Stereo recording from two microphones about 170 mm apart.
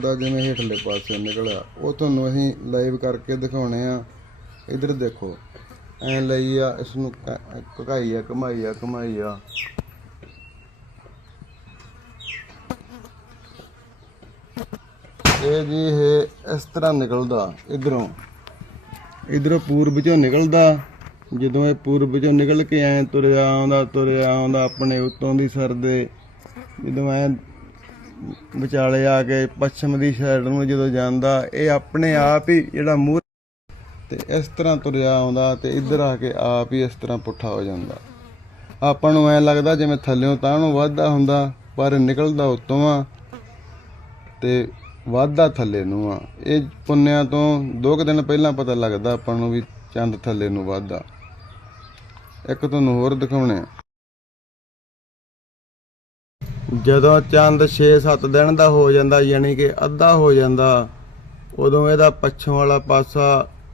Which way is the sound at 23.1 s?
35° right (ahead or behind).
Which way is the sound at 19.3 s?
50° right (ahead or behind).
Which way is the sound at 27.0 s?
25° right (ahead or behind).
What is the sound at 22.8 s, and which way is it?
Speech, 55° right (ahead or behind).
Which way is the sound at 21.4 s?
40° right (ahead or behind).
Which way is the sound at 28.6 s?
10° right (ahead or behind).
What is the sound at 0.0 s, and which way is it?
Speech, 55° right (ahead or behind).